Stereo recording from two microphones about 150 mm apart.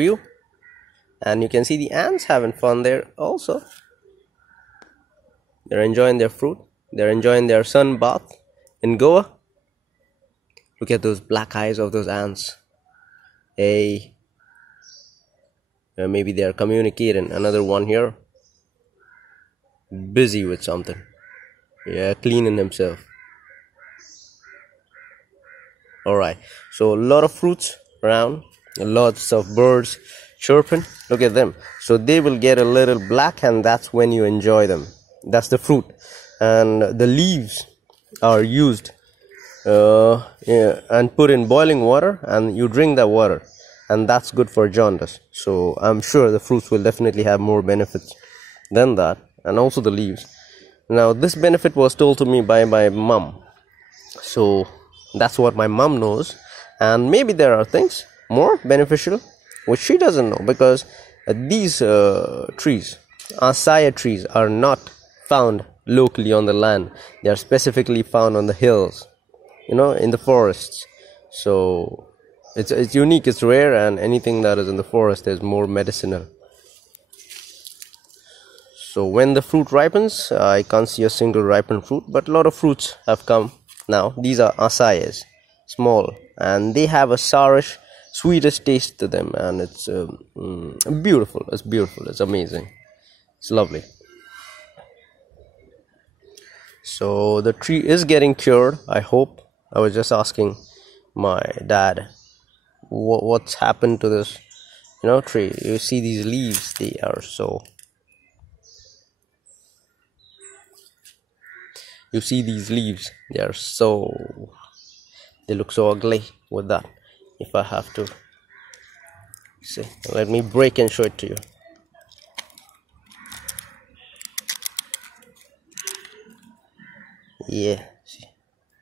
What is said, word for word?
view, and you can see the ants having fun there also. They're enjoying their fruit. They're enjoying their sun bath in Goa. Look at those black eyes of those ants. Hey, uh, maybe they are communicating. Another one here, busy with something. Yeah, cleaning himself. Alright, so a lot of fruits around, lots of birds chirping. Look at them. So they will get a little black, and that's when you enjoy them. That's the fruit. And the leaves are used uh, yeah, and put in boiling water, and you drink that water, and that's good for jaundice. So I'm sure the fruits will definitely have more benefits than that, and also the leaves. Now this benefit was told to me by my mom, so that's what my mom knows, and maybe there are things more beneficial which she doesn't know, because uh, these uh, trees, acai trees, are not found locally on the land. They are specifically found on the hills, you know, in the forests. So it's it's unique, it's rare, and anything that is in the forest is more medicinal. So when the fruit ripens, uh, I can't see a single ripened fruit, but a lot of fruits have come now. These are acais, small, and they have a sourish, sweetish taste to them, and it's um, mm, beautiful. It's beautiful. It's amazing. It's lovely. So the tree is getting cured, I hope. I was just asking my dad what, what's happened to this, you know, tree. You see these leaves, they are so, you see these leaves, they are so, they look so ugly with that. If I have to see, let me break and show it to you. Yeah, see,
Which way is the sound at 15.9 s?
5° left (ahead or behind).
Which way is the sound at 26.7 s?
15° left (ahead or behind).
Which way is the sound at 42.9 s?
15° left (ahead or behind).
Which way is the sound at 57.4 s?
10° left (ahead or behind).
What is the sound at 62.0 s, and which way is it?
Speech, 5° left (ahead or behind).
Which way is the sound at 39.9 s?
15° left (ahead or behind).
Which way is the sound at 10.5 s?
Centre (ahead or behind).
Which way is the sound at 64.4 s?
10° left (ahead or behind).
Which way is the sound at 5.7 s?
5° left (ahead or behind).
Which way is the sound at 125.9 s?
Centre (ahead or behind).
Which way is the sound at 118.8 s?
25° left (ahead or behind).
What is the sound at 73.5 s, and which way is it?
Speech, 5° left (ahead or behind).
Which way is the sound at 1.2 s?
Centre (ahead or behind).